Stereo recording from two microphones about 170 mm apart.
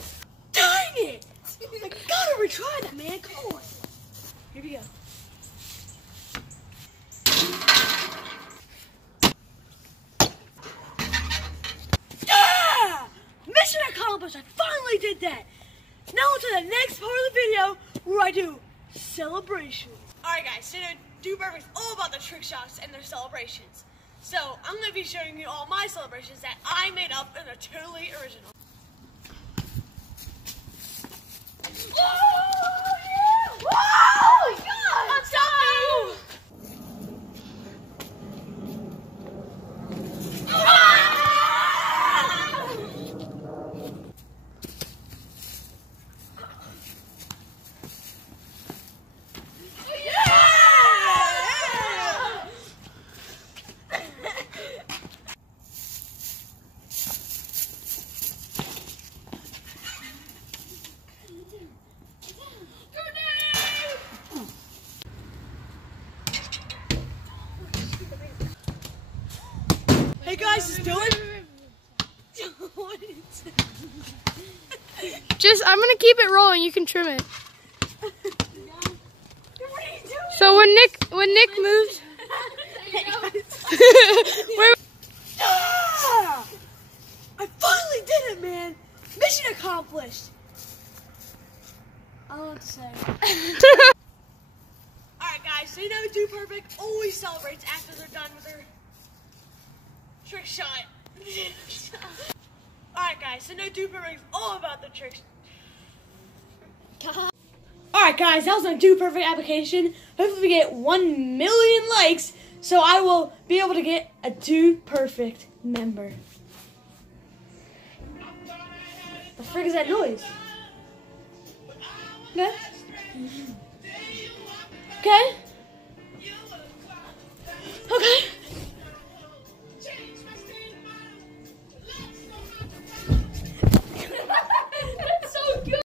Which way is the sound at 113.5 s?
Centre (ahead or behind).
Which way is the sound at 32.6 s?
10° left (ahead or behind).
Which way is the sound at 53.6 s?
5° right (ahead or behind).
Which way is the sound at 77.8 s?
5° right (ahead or behind).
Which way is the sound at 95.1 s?
10° right (ahead or behind).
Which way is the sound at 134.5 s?
55° left (ahead or behind).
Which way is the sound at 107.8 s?
10° right (ahead or behind).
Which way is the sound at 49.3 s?
10° left (ahead or behind).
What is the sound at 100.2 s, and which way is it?
A woman's voice, 10° right (ahead or behind).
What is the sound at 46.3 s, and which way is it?
Dog, 65° left (ahead or behind).